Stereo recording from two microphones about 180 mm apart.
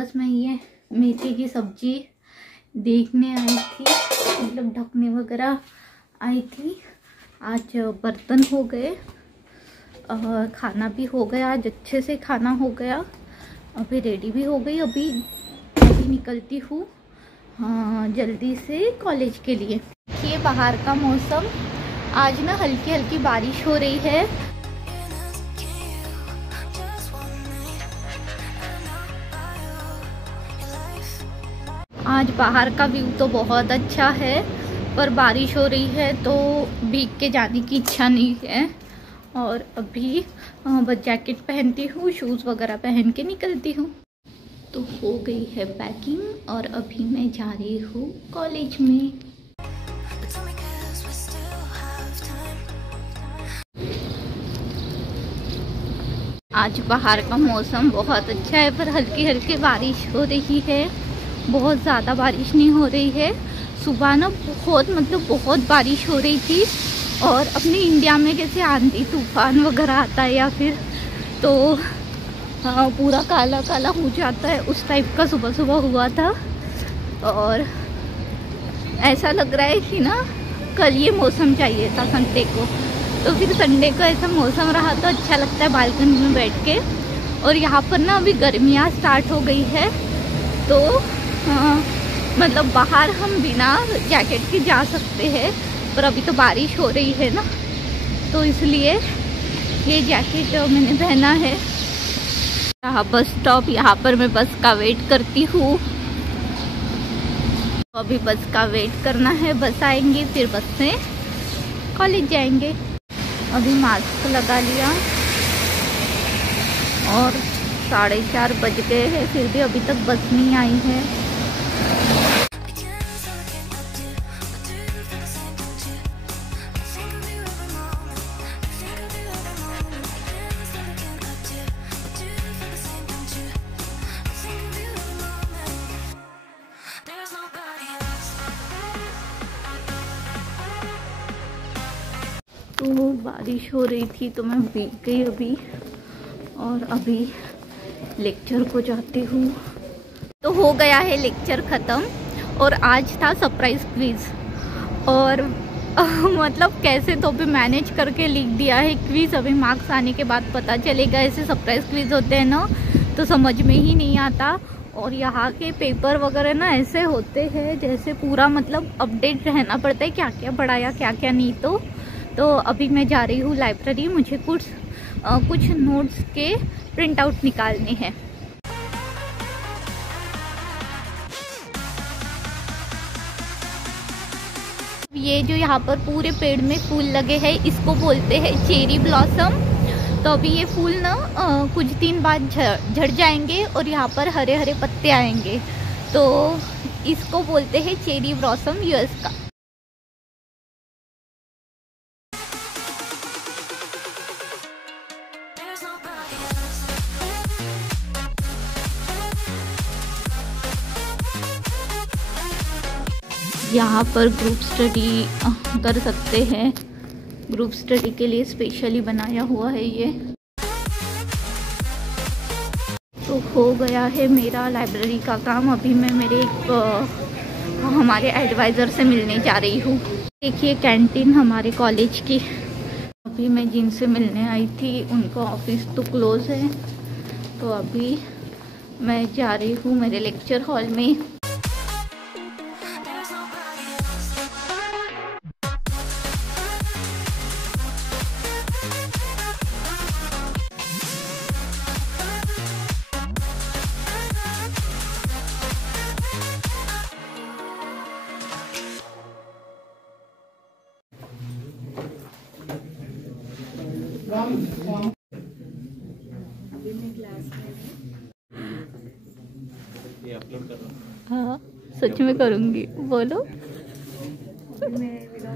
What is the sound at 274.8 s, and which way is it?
Music, 10° right (ahead or behind).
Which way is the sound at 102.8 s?
Centre (ahead or behind).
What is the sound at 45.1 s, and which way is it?
A woman's voice, 15° left (ahead or behind).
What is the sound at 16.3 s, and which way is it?
A woman's voice, centre (ahead or behind).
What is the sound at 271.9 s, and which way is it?
A woman's voice, 10° right (ahead or behind).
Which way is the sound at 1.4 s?
Centre (ahead or behind).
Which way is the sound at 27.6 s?
Centre (ahead or behind).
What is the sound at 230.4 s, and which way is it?
A woman's voice, 10° left (ahead or behind).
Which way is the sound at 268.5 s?
10° right (ahead or behind).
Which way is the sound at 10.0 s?
5° left (ahead or behind).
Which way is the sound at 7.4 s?
5° left (ahead or behind).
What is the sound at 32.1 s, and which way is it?
A woman's voice, 5° left (ahead or behind).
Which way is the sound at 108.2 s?
10° left (ahead or behind).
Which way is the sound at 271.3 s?
35° right (ahead or behind).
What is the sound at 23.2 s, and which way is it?
A woman's voice, centre (ahead or behind).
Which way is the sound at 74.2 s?
10° left (ahead or behind).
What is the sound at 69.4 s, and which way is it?
Speech, 5° left (ahead or behind).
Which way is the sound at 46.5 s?
10° left (ahead or behind).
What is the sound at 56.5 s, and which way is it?
Speech, 10° left (ahead or behind).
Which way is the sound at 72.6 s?
5° left (ahead or behind).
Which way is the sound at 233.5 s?
10° left (ahead or behind).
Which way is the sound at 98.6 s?
5° left (ahead or behind).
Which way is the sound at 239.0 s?
5° left (ahead or behind).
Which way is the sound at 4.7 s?
5° left (ahead or behind).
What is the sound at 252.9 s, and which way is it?
Music, centre (ahead or behind).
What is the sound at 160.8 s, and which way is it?
Speech, 5° left (ahead or behind).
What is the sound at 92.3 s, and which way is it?
Speech, 10° left (ahead or behind).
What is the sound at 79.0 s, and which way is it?
Speech, 10° left (ahead or behind).